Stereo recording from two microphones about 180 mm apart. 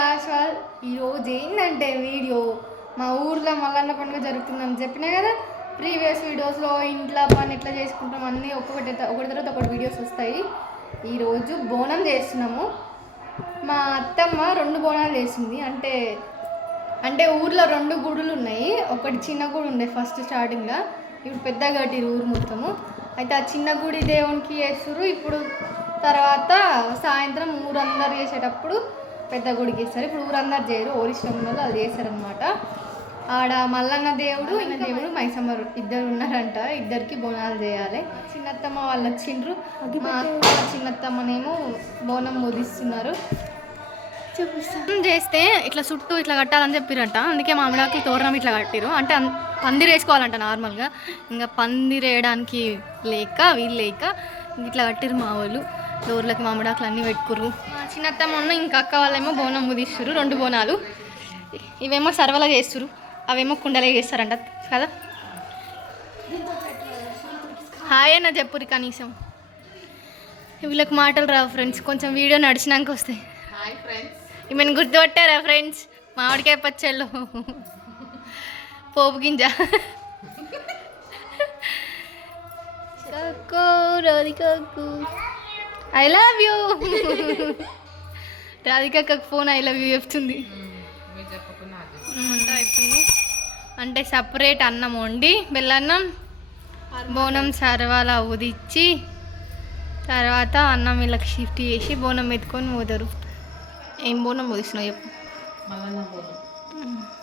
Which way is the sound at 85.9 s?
20° left (ahead or behind).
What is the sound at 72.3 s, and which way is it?
A woman's voice, centre (ahead or behind).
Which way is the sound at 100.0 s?
5° left (ahead or behind).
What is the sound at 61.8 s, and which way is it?
Speech, 5° right (ahead or behind).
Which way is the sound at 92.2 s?
10° left (ahead or behind).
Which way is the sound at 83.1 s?
25° left (ahead or behind).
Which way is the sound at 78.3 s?
Centre (ahead or behind).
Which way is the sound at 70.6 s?
10° left (ahead or behind).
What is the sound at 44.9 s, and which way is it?
Speech, centre (ahead or behind).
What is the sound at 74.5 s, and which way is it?
A woman's voice, centre (ahead or behind).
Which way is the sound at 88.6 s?
20° left (ahead or behind).